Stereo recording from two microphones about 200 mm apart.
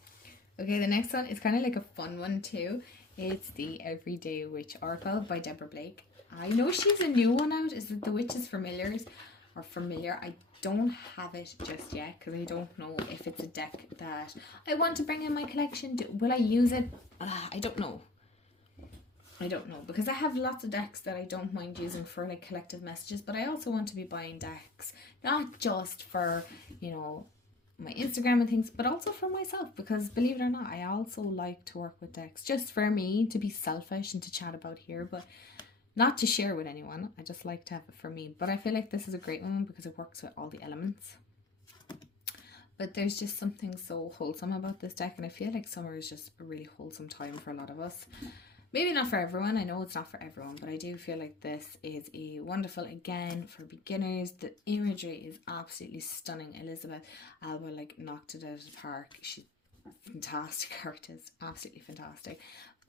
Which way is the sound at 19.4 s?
55° left (ahead or behind).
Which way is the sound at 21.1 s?
55° left (ahead or behind).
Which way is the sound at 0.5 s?
45° left (ahead or behind).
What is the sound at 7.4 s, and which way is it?
Speech, 50° left (ahead or behind).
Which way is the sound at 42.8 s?
55° left (ahead or behind).